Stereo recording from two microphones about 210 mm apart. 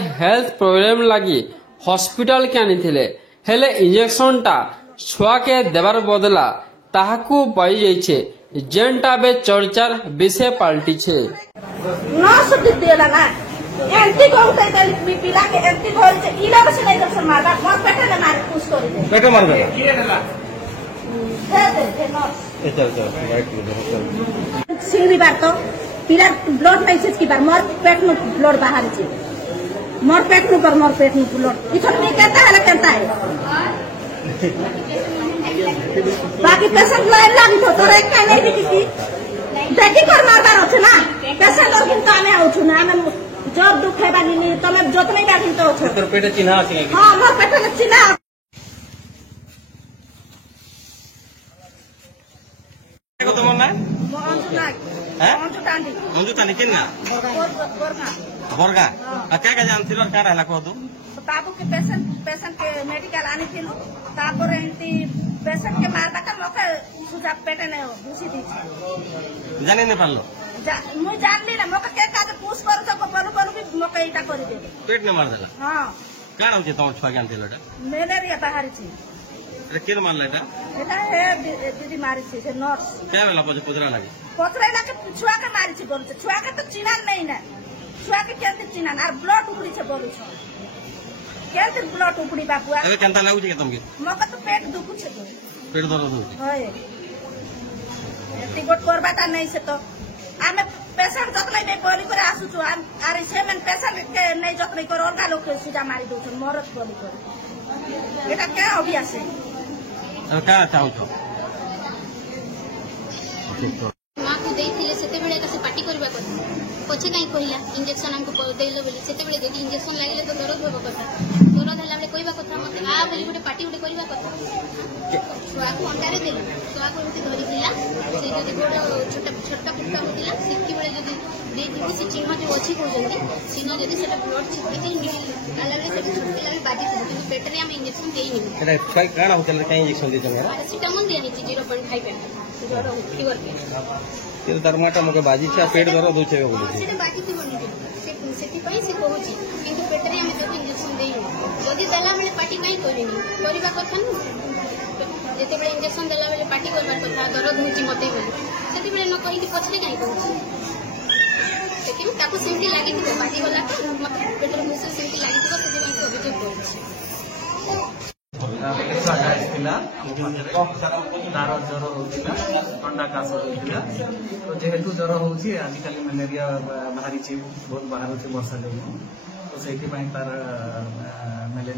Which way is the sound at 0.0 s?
Centre (ahead or behind).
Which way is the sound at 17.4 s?
Centre (ahead or behind).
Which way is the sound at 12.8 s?
20° right (ahead or behind).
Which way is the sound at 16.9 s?
15° right (ahead or behind).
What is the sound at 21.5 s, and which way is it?
Speech, centre (ahead or behind).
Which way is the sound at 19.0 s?
25° left (ahead or behind).